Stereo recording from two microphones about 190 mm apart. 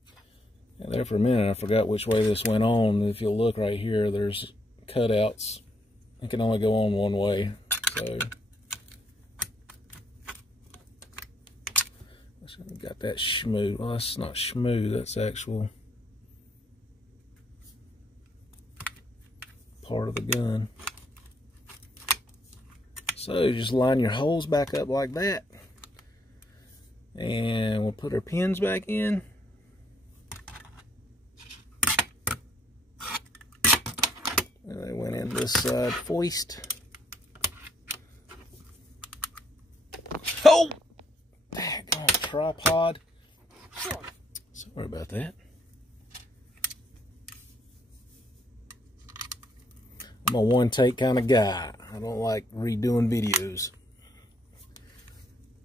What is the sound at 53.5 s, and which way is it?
Camera, 15° left (ahead or behind).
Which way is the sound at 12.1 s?
30° left (ahead or behind).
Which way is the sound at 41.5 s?
20° left (ahead or behind).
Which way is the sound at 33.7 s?
5° right (ahead or behind).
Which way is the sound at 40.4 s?
Centre (ahead or behind).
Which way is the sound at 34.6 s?
15° left (ahead or behind).